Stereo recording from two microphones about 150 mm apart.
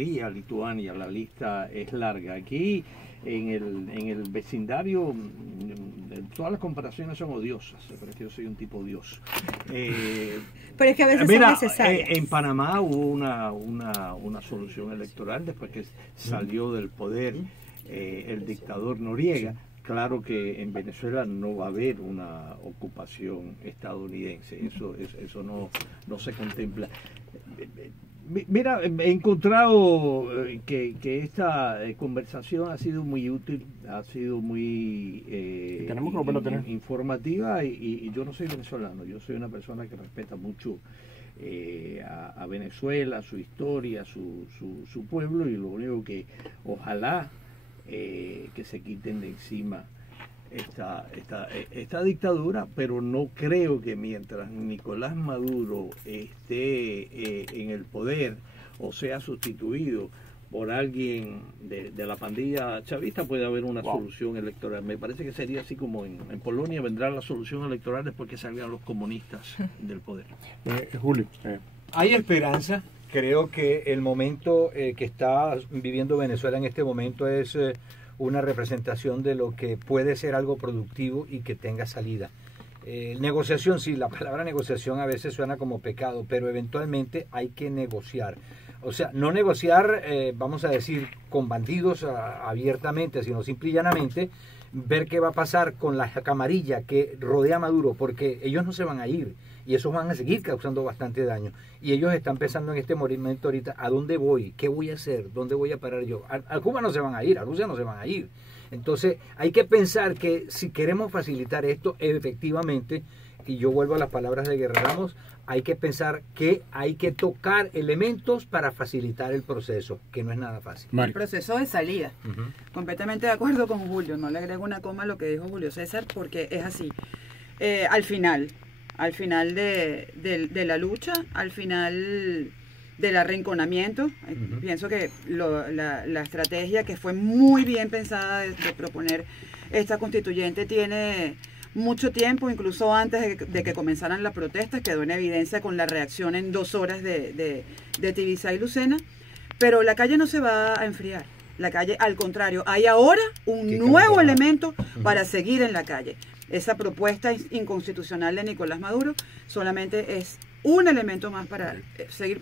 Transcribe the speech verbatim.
A Lituania, la lista es larga. Aquí en el, en el vecindario todas las comparaciones son odiosas, pero es que yo soy un tipo odioso. Eh, pero es que a veces mira, son necesarias. Eh, en Panamá hubo una, una, una solución electoral después que salió del poder eh, el dictador Noriega. Claro que en Venezuela no va a haber una ocupación estadounidense, eso, eso, eso no, no se contempla. Mira, he encontrado que, que esta conversación ha sido muy útil, ha sido muy eh, tenemos que in, informativa y, y yo no soy venezolano, yo soy una persona que respeta mucho eh, a, a Venezuela, su historia, su, su, su pueblo, y lo único que ojalá eh, que se quiten de encima esta, esta, esta dictadura, pero no creo que mientras Nicolás Maduro esté eh, en el poder o sea sustituido por alguien de, de la pandilla chavista puede haber una wow. solución electoral. Me parece que sería así como en, en Polonia vendrá la solución electoral después que salgan los comunistas del poder. Eh, Julio, eh. hay esperanza. Creo que el momento eh, que está viviendo Venezuela en este momento es eh, una representación de lo que puede ser algo productivo y que tenga salida. Eh, negociación, sí, la palabra negociación a veces suena como pecado, pero eventualmente hay que negociar. O sea, no negociar, eh, vamos a decir, con bandidos a, abiertamente, sino simple y llanamente ver qué va a pasar con la camarilla que rodea a Maduro, porque ellos no se van a ir y esos van a seguir causando bastante daño. Y ellos están pensando en este momento ahorita, ¿a dónde voy? ¿Qué voy a hacer? ¿Dónde voy a parar yo? A, a Cuba no se van a ir, a Rusia no se van a ir. Entonces hay que pensar que si queremos facilitar esto, efectivamente, y yo vuelvo a las palabras de Guerra Ramos, hay que pensar que hay que tocar elementos para facilitar el proceso, que no es nada fácil. El proceso de salida. Uh-huh. Completamente de acuerdo con Julio, no le agrego una coma a lo que dijo Julio César, porque es así. Eh, al final, al final de, de, de la lucha, al final del arrinconamiento, uh-huh. pienso que lo, la, la estrategia que fue muy bien pensada de, de proponer esta constituyente tiene mucho tiempo, incluso antes de, de que comenzaran las protestas, quedó en evidencia con la reacción en dos horas de, de, de Tibisay Lucena, pero la calle no se va a enfriar, la calle al contrario, hay ahora un nuevo elemento para seguir en la calle. Esa propuesta inconstitucional de Nicolás Maduro solamente es un elemento más para seguir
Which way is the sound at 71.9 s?
40° left (ahead or behind).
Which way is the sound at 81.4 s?
15° right (ahead or behind).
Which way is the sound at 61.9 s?
15° left (ahead or behind).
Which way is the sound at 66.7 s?
5° left (ahead or behind).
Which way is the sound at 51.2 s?
15° left (ahead or behind).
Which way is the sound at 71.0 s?
30° right (ahead or behind).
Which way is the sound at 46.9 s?
25° left (ahead or behind).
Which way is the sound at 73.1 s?
25° left (ahead or behind).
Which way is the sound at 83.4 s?
Centre (ahead or behind).